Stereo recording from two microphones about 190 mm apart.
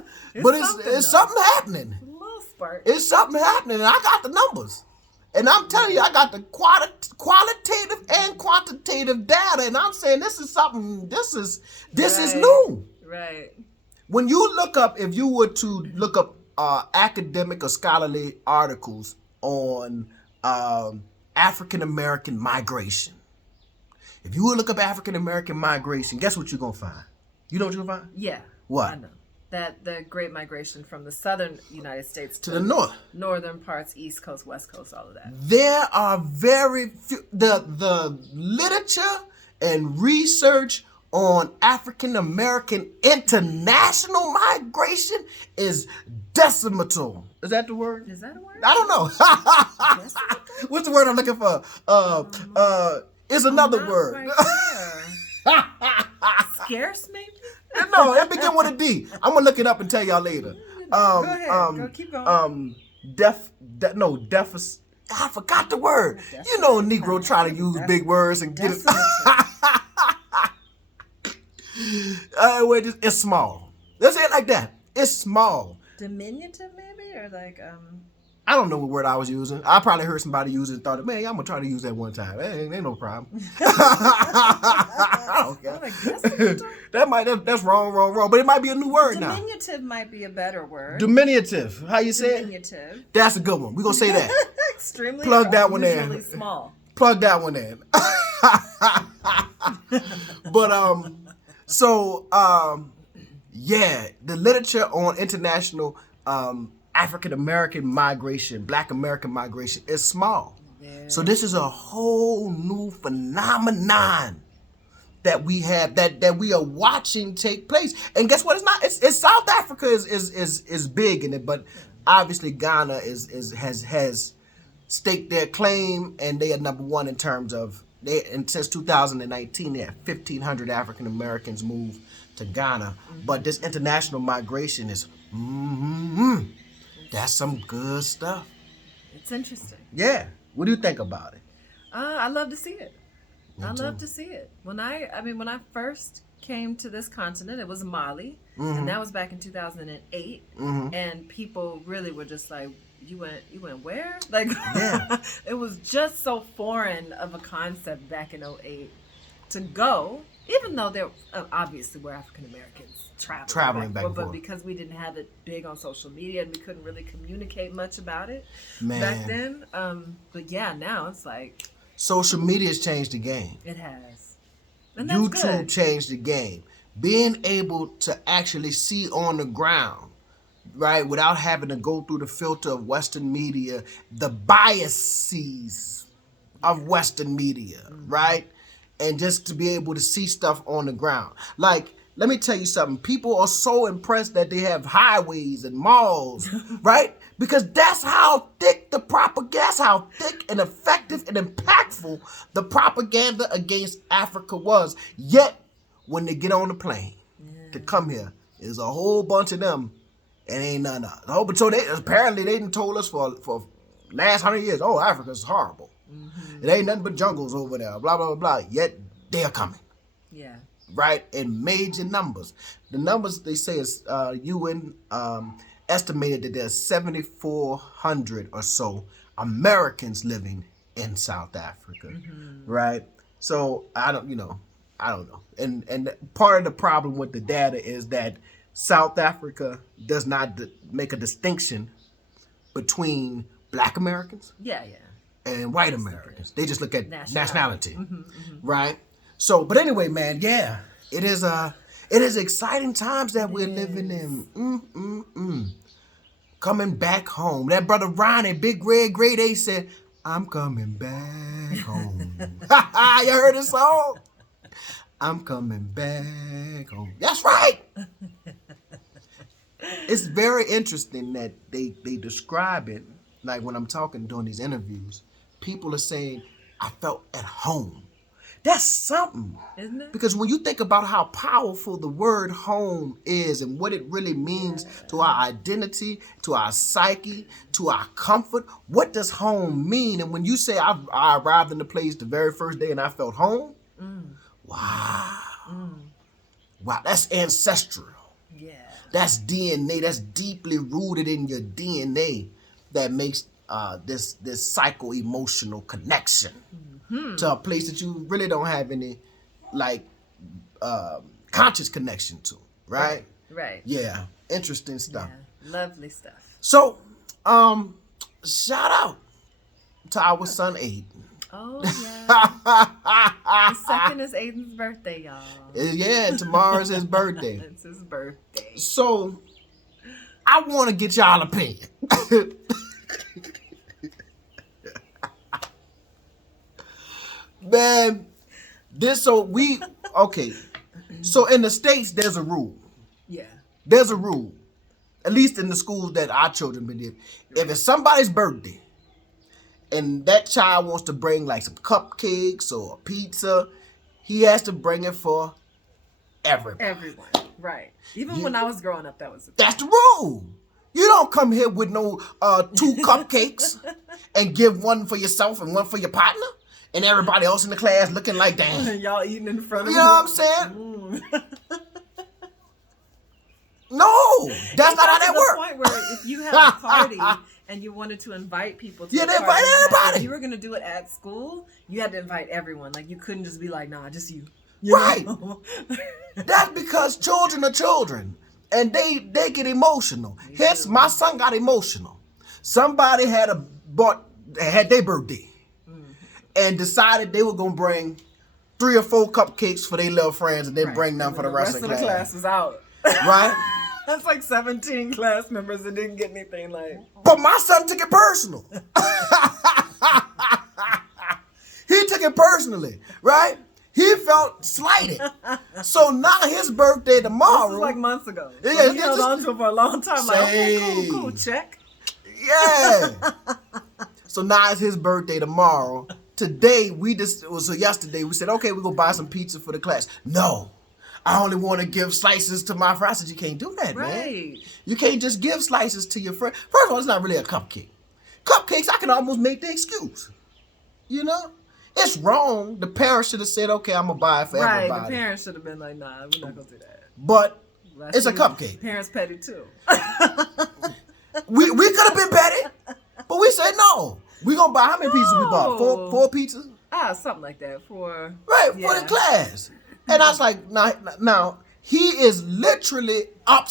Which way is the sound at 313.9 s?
20° right (ahead or behind).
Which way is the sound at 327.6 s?
10° left (ahead or behind).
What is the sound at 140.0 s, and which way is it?
Speech, 15° right (ahead or behind).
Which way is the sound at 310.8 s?
20° right (ahead or behind).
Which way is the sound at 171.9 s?
20° right (ahead or behind).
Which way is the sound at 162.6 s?
10° left (ahead or behind).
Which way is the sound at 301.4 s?
20° right (ahead or behind).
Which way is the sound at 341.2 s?
25° right (ahead or behind).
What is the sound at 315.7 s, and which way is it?
Speech, 10° left (ahead or behind).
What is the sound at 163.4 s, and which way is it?
Speech, 20° right (ahead or behind).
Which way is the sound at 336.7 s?
30° right (ahead or behind).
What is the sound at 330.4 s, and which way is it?
Throat clearing, 20° right (ahead or behind).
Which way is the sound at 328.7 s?
30° right (ahead or behind).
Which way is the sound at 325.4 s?
25° right (ahead or behind).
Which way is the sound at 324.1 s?
10° left (ahead or behind).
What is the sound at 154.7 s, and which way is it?
Speech, 15° right (ahead or behind).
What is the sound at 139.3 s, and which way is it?
A woman's voice, 10° left (ahead or behind).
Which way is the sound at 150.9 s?
10° left (ahead or behind).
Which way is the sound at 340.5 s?
15° left (ahead or behind).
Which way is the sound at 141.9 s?
10° left (ahead or behind).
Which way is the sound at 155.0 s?
15° left (ahead or behind).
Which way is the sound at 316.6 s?
20° right (ahead or behind).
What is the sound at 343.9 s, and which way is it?
A man's voice, 15° right (ahead or behind).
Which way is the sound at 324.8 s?
10° left (ahead or behind).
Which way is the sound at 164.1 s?
10° left (ahead or behind).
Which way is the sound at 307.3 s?
20° right (ahead or behind).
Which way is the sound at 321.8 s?
20° right (ahead or behind).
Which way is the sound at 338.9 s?
25° right (ahead or behind).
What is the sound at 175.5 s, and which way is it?
Speech, 15° right (ahead or behind).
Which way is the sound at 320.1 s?
20° right (ahead or behind).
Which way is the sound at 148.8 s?
10° left (ahead or behind).